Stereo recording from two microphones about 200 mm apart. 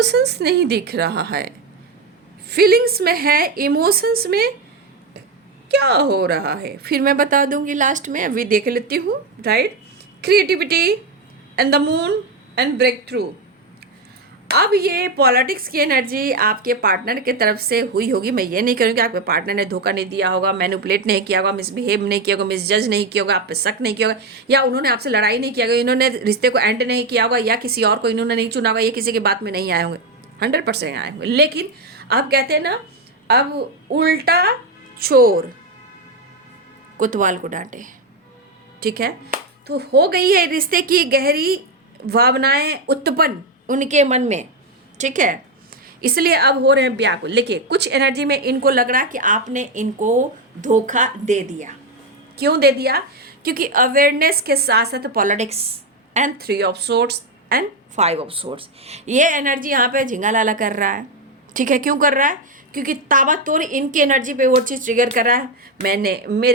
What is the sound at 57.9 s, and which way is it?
A woman's voice, 30° right (ahead or behind).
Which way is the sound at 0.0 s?
55° right (ahead or behind).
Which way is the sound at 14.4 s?
50° right (ahead or behind).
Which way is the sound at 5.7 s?
55° right (ahead or behind).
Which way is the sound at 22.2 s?
55° right (ahead or behind).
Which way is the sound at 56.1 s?
45° right (ahead or behind).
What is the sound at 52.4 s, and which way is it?
A woman's voice, 55° right (ahead or behind).